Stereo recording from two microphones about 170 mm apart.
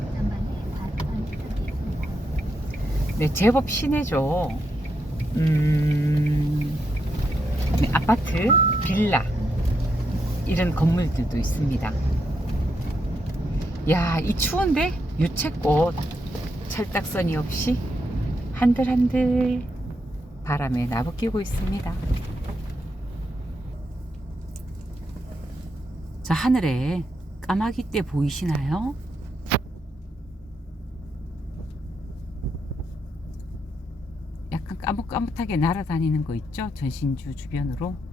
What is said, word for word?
네, 제법 시내죠. 음, 아파트, 빌라 이런 건물들도 있습니다. 야, 이 추운데 유채꽃 철딱서니 없이 한들한들 바람에 나부끼고 있습니다. 자, 하늘에 까마귀 떼 보이시나요? 약간 까뭇까뭇하게 날아다니는 거 있죠? 전신주 주변으로.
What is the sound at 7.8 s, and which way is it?
Speech, 15° left (ahead or behind).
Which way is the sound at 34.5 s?
15° left (ahead or behind).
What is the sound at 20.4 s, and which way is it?
Speech, 15° left (ahead or behind).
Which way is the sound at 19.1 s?
5° left (ahead or behind).